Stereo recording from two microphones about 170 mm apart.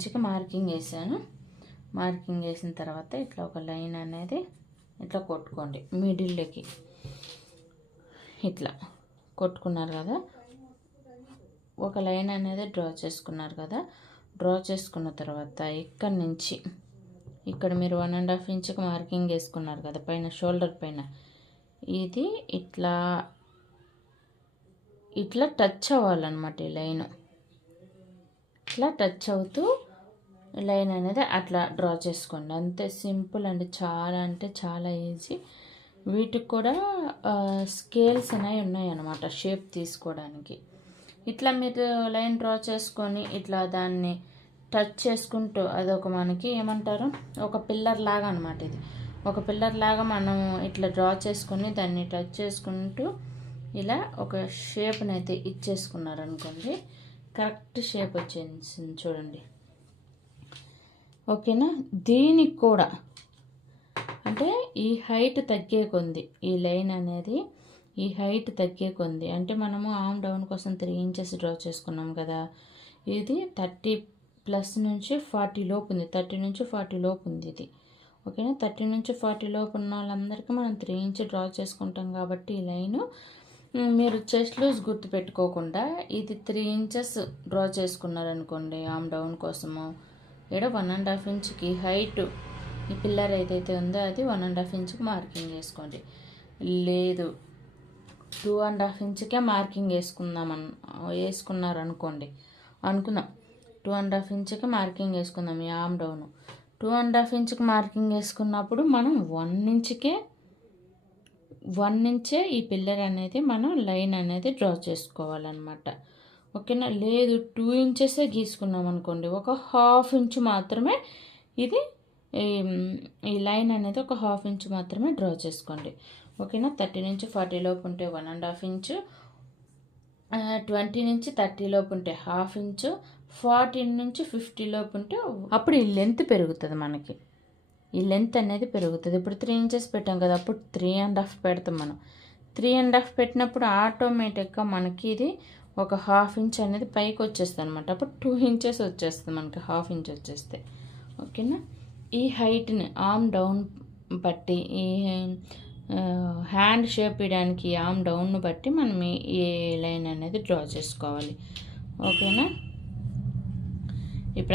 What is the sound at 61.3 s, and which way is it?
Speech, 40° left (ahead or behind).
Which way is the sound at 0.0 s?
15° left (ahead or behind).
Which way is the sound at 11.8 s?
35° left (ahead or behind).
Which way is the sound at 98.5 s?
20° left (ahead or behind).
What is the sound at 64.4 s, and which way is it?
Speech, 35° left (ahead or behind).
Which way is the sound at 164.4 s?
35° left (ahead or behind).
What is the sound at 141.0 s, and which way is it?
Speech, 25° left (ahead or behind).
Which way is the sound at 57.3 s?
35° left (ahead or behind).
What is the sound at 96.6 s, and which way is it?
Speech, 20° left (ahead or behind).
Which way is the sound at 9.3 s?
30° left (ahead or behind).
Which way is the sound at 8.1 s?
30° left (ahead or behind).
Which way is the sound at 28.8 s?
30° left (ahead or behind).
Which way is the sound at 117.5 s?
30° left (ahead or behind).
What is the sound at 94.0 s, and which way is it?
Speech, 20° left (ahead or behind).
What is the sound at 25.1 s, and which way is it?
A woman's voice, 30° left (ahead or behind).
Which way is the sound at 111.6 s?
30° left (ahead or behind).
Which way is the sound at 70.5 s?
35° left (ahead or behind).